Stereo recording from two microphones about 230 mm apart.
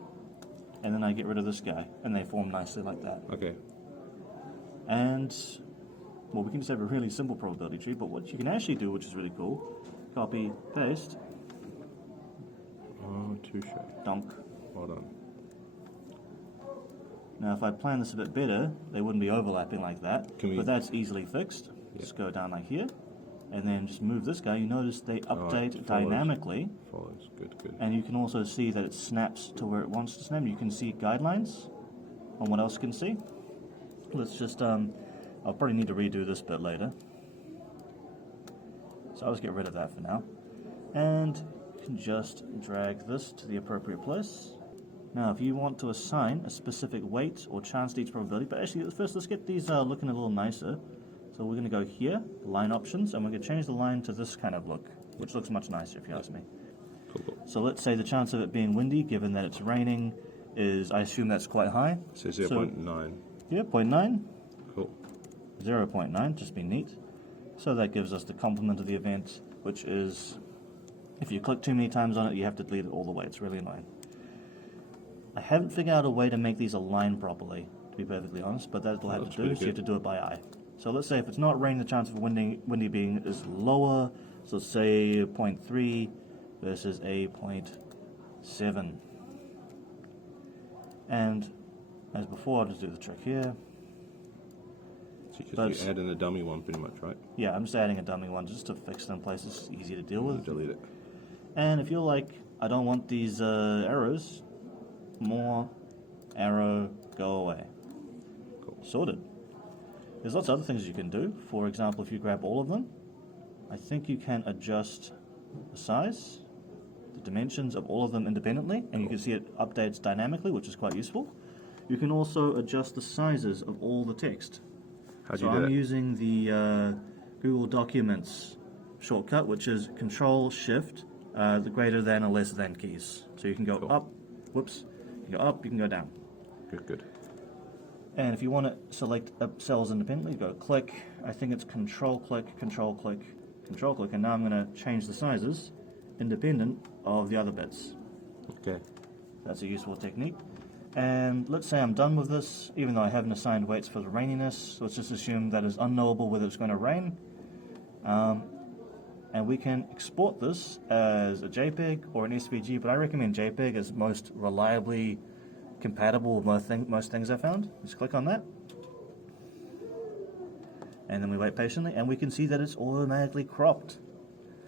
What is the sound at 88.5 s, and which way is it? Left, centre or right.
Speech, right.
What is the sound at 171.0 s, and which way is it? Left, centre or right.
Speech, right.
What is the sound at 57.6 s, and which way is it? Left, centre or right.
Speech, right.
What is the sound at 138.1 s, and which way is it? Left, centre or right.
Speech, right.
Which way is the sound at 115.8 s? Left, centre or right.
Right.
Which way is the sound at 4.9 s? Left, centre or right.
Right.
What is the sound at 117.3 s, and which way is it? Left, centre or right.
Speech, right.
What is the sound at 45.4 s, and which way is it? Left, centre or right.
Speech, right.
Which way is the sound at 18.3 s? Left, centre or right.
Right.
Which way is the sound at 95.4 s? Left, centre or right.
Right.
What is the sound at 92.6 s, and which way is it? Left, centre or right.
Speech, right.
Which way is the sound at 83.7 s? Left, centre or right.
Right.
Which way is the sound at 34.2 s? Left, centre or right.
Right.